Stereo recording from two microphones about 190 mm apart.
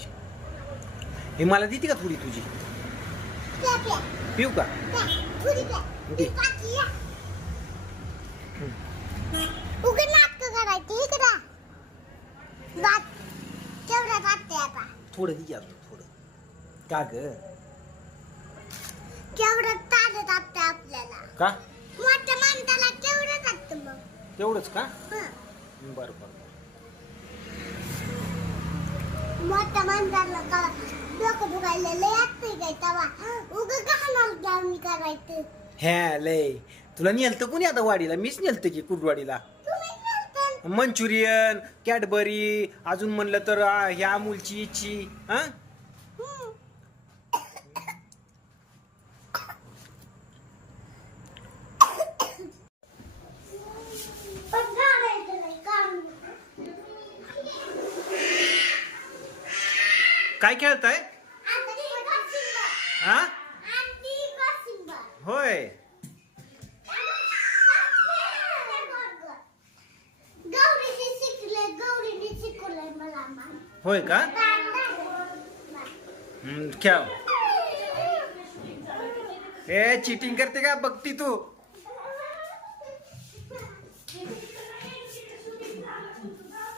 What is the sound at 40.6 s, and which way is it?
Speech, centre (ahead or behind).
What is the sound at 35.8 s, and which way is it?
Speech, centre (ahead or behind).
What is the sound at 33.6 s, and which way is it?
A child's voice, 25° right (ahead or behind).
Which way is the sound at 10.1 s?
25° right (ahead or behind).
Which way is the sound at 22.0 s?
30° right (ahead or behind).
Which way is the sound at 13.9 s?
25° right (ahead or behind).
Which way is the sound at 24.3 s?
10° left (ahead or behind).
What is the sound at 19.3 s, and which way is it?
Child singing, 30° right (ahead or behind).